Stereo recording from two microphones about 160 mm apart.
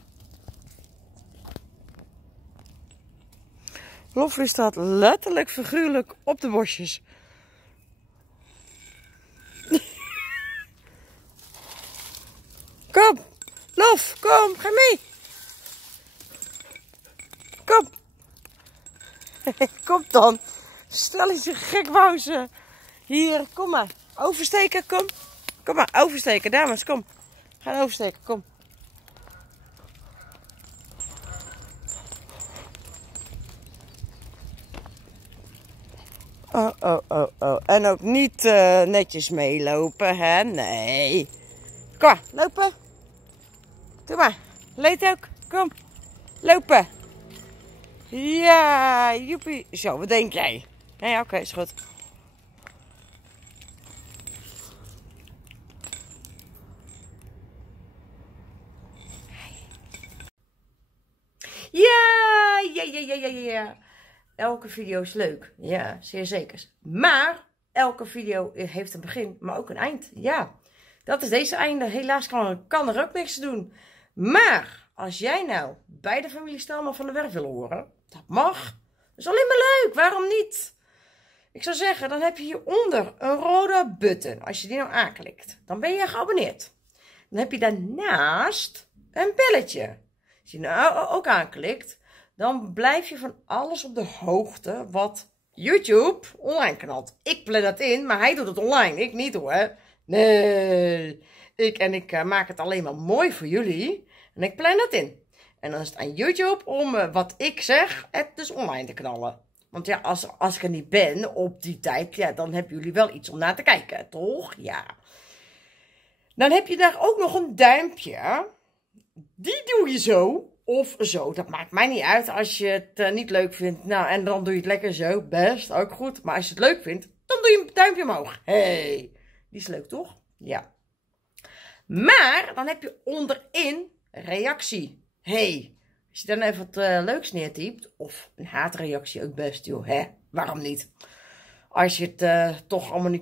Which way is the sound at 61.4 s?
10° right (ahead or behind).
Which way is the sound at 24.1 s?
25° right (ahead or behind).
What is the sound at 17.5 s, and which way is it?
Dog, 15° right (ahead or behind).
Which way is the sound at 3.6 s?
10° right (ahead or behind).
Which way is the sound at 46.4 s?
15° right (ahead or behind).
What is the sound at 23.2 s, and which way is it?
Speech, 20° right (ahead or behind).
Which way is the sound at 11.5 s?
10° right (ahead or behind).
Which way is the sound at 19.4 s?
20° right (ahead or behind).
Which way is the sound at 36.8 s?
20° right (ahead or behind).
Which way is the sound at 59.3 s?
Centre (ahead or behind).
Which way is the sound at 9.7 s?
5° right (ahead or behind).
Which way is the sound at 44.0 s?
10° right (ahead or behind).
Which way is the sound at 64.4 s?
10° right (ahead or behind).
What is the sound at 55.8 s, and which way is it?
Coin, 20° right (ahead or behind).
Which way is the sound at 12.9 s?
30° right (ahead or behind).